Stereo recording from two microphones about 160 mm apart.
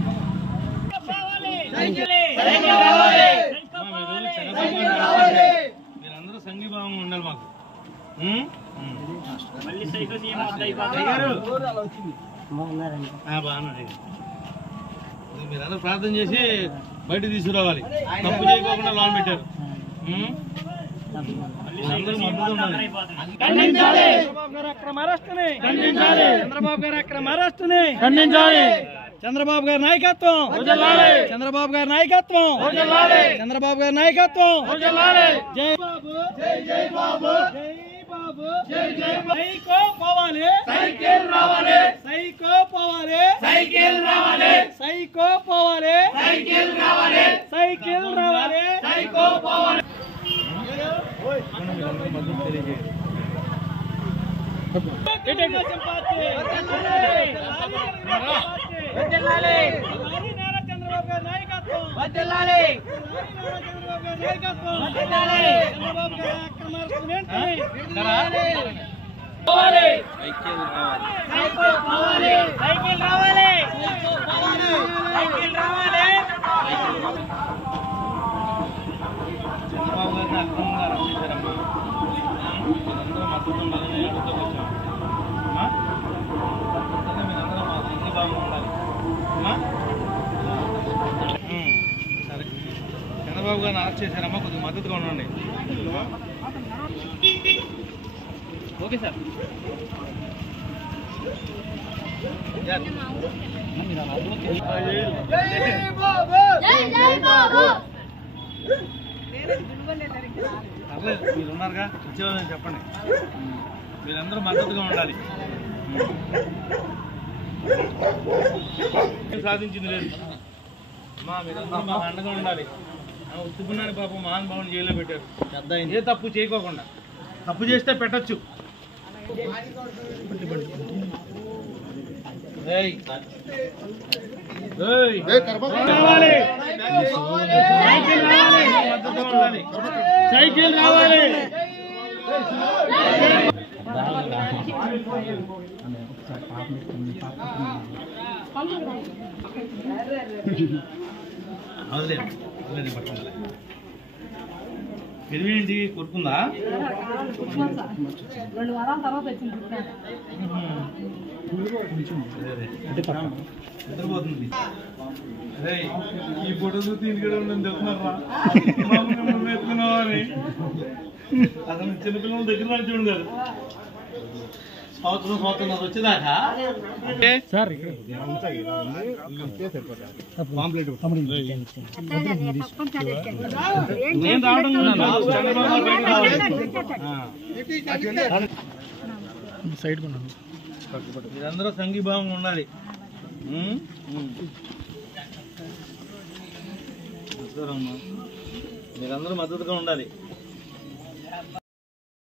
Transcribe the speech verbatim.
మీరందరూ సంఘీభావంగా ఉండాలి మాకు. బాగున్నాడు. మీరందరూ ప్రార్థన చేసి బయట తీసుకురావాలి. తప్పు చేయకోకుండా లోన్ పెట్టారు. అందరూ మద్దతు ఉండాలి. చంద్రబాబు గారు అక్రమ అరెస్టుని ఖండించాలి. చంద్రబాబు గారు అక్రమ అరెస్టుని ఖండించాలి. చంద్రబాబు గారి నాయకత్వం చంద్రబాబు గారి నాయకత్వం చంద్రబాబు గారి నాయకత్వం. జై బాబు జై జై బాబు జై బాబు జై జై సైకో పోవాలి సైకిల్ రావాలి సైకో పోవాలి సైకిల్ రావాలి సైకో పోవాలి సైకిల్ రావాలి సైకిల్ రావాలి సైకో పోవాలి. చంద్రబాబు గారి నాయకత్వం వర్ధిల్లాలి. చంద్రబాబు గారి నాయకత్వం వర్ధిల్లాలి. చంద్రబాబు గారి అక్రమ అరెస్టుని పోవాలి. సైకిల్ రావాలి సైకిల్ రావాలి సైకిల్ రావాలి సైకిల్ రావాలి. చంద్రబాబు గారిని అక్రమంగా అరెస్ట్ చేశారమ్మా. మీరందరూ మద్దతు ఉండాలని అడుగుతూ వచ్చాం. అమ్మా మీరందరూ మా సంఘీభావంగా ఉండాలి. అమ్మా సరే చంద్రబాబు గారిని అరెస్ట్ చేశారమ్మా. కొద్దిగా మద్దతుగా ఉండండి. Okay sir. పర్లేదు మీరున్నారుగా వచ్చేవాళ్ళని చెప్పండి. మీరందరూ మద్దతుగా ఉండాలి. సాధించింది లేదు మా మీరందరూ మా అండగా ఉండాలి. ఉత్తుకున్నాడు పాపం మహానుభావుని జైల్లో పెట్టారు. పెద్ద ఏ తప్పు చేయకోకుండా. తప్పు చేస్తే పెట్టచ్చు. సైకిల్ రావాలి. పెరివేంటి కొరుకుందా? రెండు వారాల తర్వాత నిద్రపోతుంది. ఈ ఫోటో చూసి ఇంటికి ఉండని చెప్తున్నారా ఎత్తుకున్నావా అని. అసలు చిన్నపిల్లల దగ్గర నుంచి చూడు కాదు. సంవత్సరం సంవత్సరం వచ్చేదాకా సార్ నేను రావడం సైడ్ మీరందరూ సంఘీభావంగా ఉండాలి. మీరందరూ మద్దతుగా ఉండాలి.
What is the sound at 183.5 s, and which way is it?
Speech, 30° left (ahead or behind).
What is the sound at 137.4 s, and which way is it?
Speech, 60° left (ahead or behind).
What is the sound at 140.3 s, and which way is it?
A man's voice, 90° left.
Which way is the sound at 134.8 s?
25° left (ahead or behind).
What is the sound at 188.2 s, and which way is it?
Speech, 55° left (ahead or behind).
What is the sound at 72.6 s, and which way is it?
Speech, 10° right (ahead or behind).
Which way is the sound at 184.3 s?
10° left (ahead or behind).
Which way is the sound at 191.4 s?
20° left (ahead or behind).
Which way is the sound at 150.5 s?
90° left.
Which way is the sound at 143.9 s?
40° right (ahead or behind).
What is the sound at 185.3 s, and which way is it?
Speech, 25° left (ahead or behind).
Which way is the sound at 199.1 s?
15° left (ahead or behind).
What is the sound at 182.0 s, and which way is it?
Speech, centre (ahead or behind).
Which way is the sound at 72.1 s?
5° left (ahead or behind).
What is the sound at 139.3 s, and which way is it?
Speech, 25° left (ahead or behind).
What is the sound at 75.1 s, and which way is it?
Vehicle, 10° right (ahead or behind).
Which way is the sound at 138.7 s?
25° left (ahead or behind).